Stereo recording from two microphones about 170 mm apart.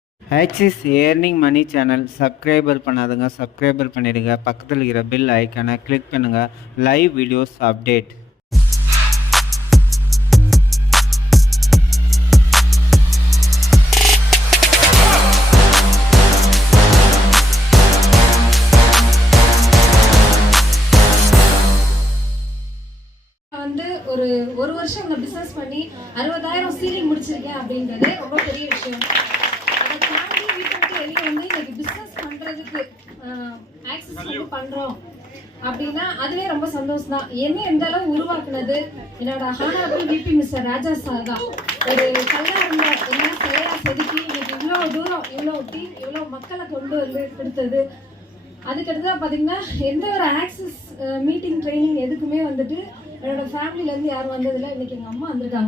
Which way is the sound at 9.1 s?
Centre (ahead or behind).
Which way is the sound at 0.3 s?
70° left (ahead or behind).